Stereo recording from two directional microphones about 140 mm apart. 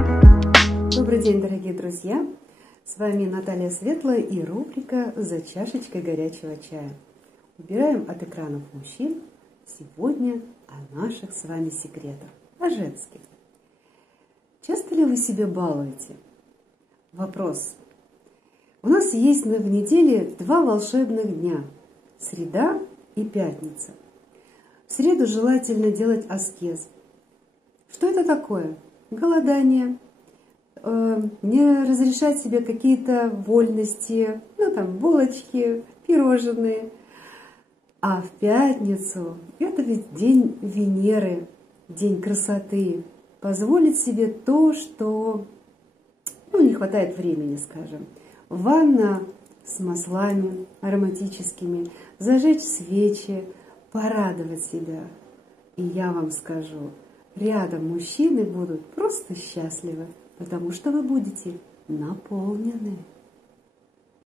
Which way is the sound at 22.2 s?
15° right (ahead or behind).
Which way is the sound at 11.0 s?
15° right (ahead or behind).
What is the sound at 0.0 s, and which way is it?
Music, 5° right (ahead or behind).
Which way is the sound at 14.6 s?
15° right (ahead or behind).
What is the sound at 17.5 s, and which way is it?
Speech, 15° right (ahead or behind).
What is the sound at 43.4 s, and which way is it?
A woman's voice, 15° right (ahead or behind).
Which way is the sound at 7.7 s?
15° right (ahead or behind).